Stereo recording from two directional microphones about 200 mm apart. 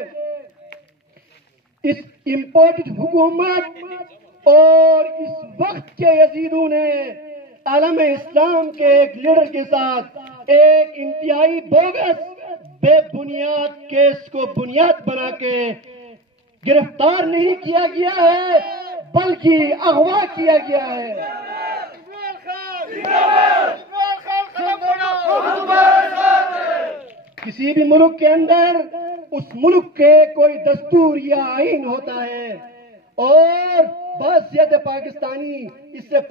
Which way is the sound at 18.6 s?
50° right (ahead or behind).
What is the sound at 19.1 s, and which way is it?
A man's voice, 20° right (ahead or behind).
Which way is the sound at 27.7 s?
55° right (ahead or behind).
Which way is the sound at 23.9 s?
20° right (ahead or behind).